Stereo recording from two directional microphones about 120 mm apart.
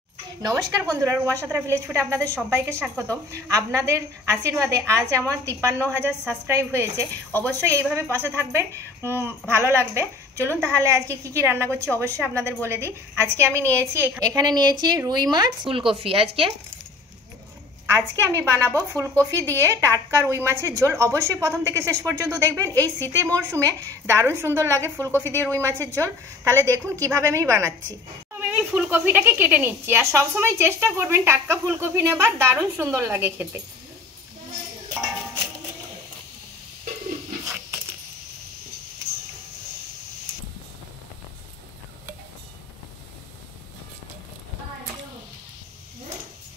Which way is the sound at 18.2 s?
25° right (ahead or behind).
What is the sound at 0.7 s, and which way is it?
A woman's voice, 25° right (ahead or behind).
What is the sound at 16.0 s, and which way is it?
Speech, 50° right (ahead or behind).